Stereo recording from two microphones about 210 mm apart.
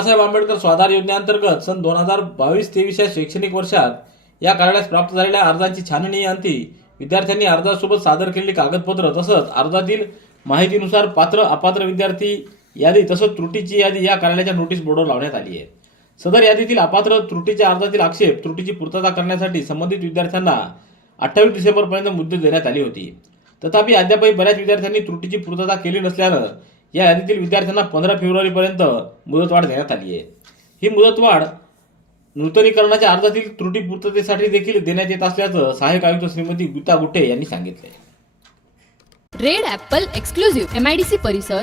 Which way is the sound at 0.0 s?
45° left (ahead or behind).